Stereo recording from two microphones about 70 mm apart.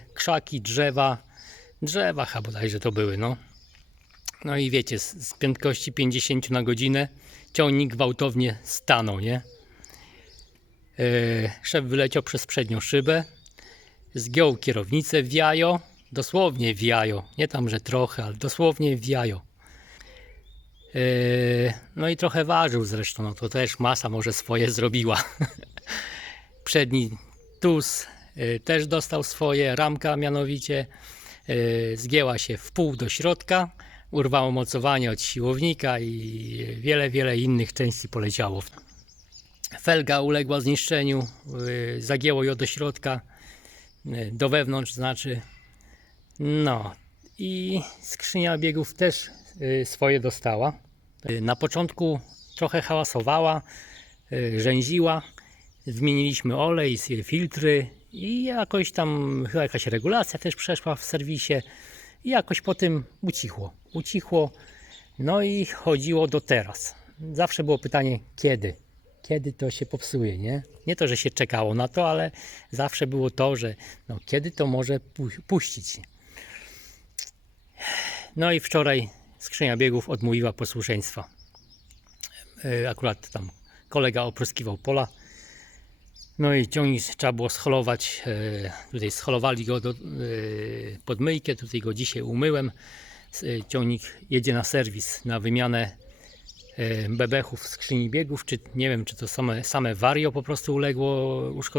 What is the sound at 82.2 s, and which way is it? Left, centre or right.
Speech, right.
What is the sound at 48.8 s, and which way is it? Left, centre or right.
Speech, right.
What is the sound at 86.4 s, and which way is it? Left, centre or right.
Speech, right.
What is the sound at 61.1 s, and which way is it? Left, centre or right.
Speech, right.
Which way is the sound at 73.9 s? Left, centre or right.
Right.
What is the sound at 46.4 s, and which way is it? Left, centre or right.
Speech, right.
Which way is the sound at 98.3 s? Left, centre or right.
Right.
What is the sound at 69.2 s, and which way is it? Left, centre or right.
Speech, right.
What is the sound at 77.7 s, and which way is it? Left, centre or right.
Speech, right.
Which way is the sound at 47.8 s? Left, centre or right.
Right.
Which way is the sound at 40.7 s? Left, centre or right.
Centre.